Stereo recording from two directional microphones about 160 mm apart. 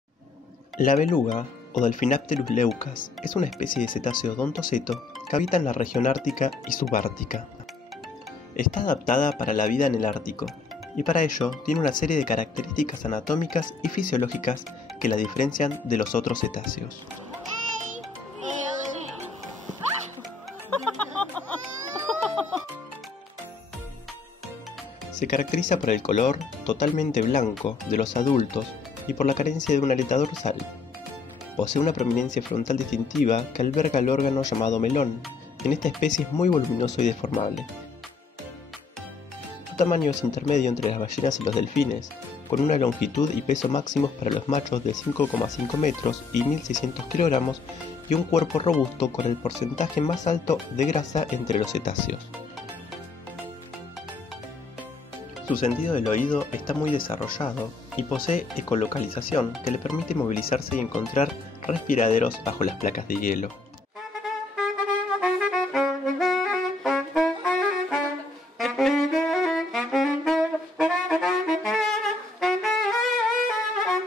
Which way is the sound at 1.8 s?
55° left (ahead or behind).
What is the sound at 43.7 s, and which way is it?
Speech, 50° left (ahead or behind).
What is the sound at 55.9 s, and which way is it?
Speech, 55° left (ahead or behind).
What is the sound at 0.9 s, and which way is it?
Speech, 40° left (ahead or behind).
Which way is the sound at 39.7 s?
45° left (ahead or behind).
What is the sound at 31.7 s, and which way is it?
Speech, 45° left (ahead or behind).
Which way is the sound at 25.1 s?
55° left (ahead or behind).